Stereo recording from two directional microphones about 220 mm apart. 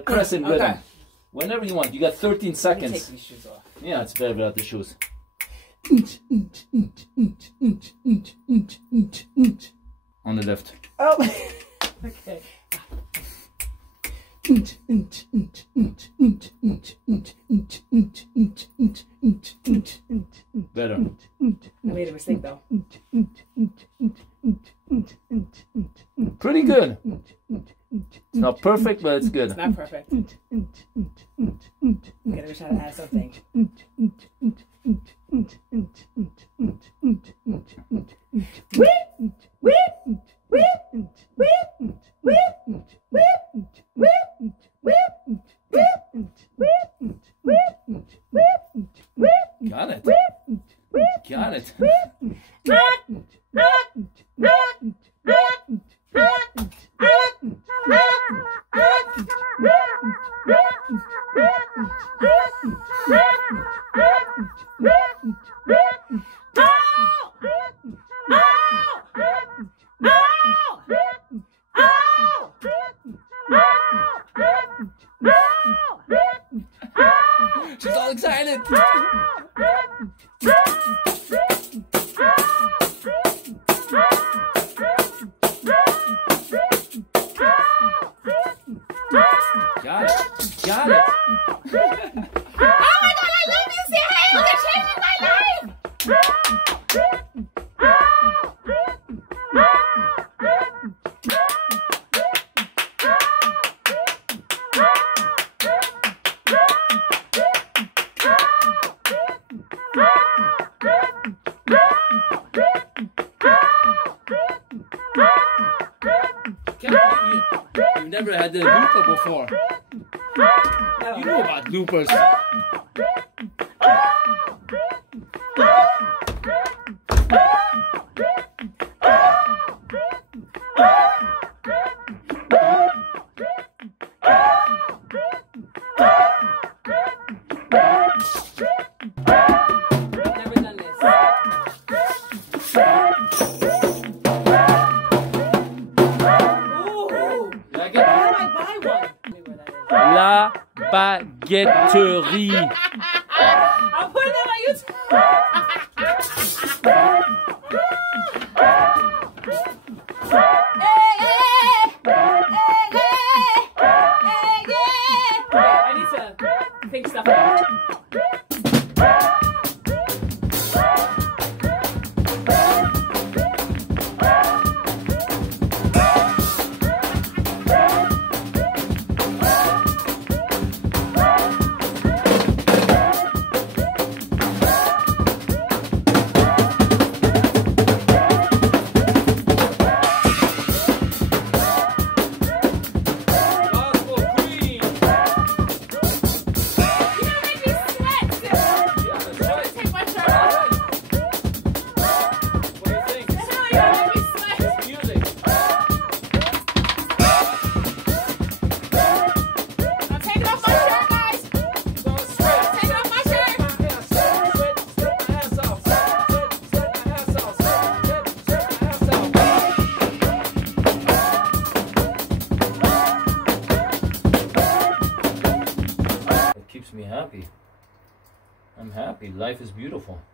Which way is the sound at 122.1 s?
50° right (ahead or behind).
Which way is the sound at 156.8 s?
45° right (ahead or behind).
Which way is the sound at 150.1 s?
5° left (ahead or behind).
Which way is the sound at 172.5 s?
45° right (ahead or behind).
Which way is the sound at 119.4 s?
45° right (ahead or behind).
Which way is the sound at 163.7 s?
50° right (ahead or behind).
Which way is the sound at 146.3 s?
45° right (ahead or behind).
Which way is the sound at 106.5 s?
45° right (ahead or behind).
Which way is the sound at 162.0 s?
50° right (ahead or behind).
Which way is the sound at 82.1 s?
45° right (ahead or behind).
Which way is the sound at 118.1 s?
45° left (ahead or behind).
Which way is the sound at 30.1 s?
45° right (ahead or behind).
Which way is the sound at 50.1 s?
45° right (ahead or behind).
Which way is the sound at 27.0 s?
45° right (ahead or behind).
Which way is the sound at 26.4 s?
15° left (ahead or behind).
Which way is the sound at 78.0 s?
45° left (ahead or behind).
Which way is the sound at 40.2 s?
50° right (ahead or behind).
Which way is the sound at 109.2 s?
45° right (ahead or behind).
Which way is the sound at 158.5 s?
45° right (ahead or behind).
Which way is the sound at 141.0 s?
45° right (ahead or behind).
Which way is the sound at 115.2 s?
50° right (ahead or behind).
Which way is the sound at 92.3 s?
50° right (ahead or behind).